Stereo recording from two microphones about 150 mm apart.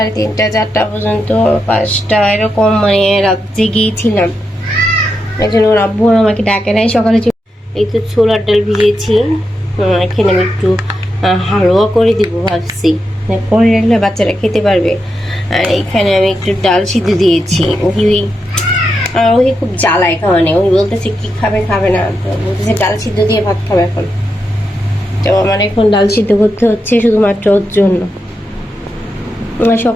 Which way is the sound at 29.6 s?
15° left (ahead or behind).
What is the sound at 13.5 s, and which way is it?
Speech, centre (ahead or behind).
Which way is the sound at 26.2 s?
15° left (ahead or behind).